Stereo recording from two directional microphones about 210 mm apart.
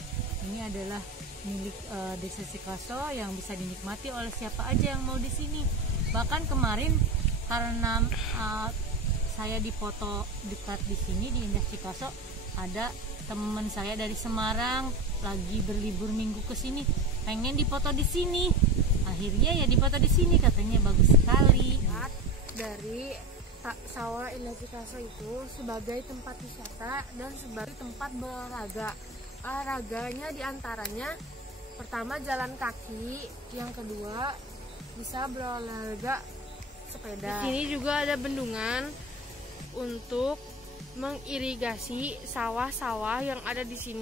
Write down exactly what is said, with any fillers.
Ini adalah milik uh, Desa Sikaso yang bisa dinikmati oleh siapa aja yang mau di sini. Bahkan kemarin karena uh, saya dipoto dekat di sini di Indah Sikaso, ada teman saya dari Semarang lagi berlibur minggu ke sini, pengen dipoto di sini. Akhirnya ya dipoto di sini, katanya bagus sekali. Dari Sawah Indah Sikaso itu sebagai tempat wisata dan sebagai tempat berolahraga. Olahraganya diantaranya pertama jalan kaki, yang kedua bisa berolahraga sepeda. Di sini juga ada bendungan untuk mengirigasi sawah-sawah yang ada di sini.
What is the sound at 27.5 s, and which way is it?
A woman's voice, centre (ahead or behind).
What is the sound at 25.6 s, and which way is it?
A woman's voice, 15° right (ahead or behind).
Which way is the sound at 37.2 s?
5° right (ahead or behind).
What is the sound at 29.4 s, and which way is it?
A woman's voice, 5° left (ahead or behind).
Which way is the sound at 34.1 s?
20° right (ahead or behind).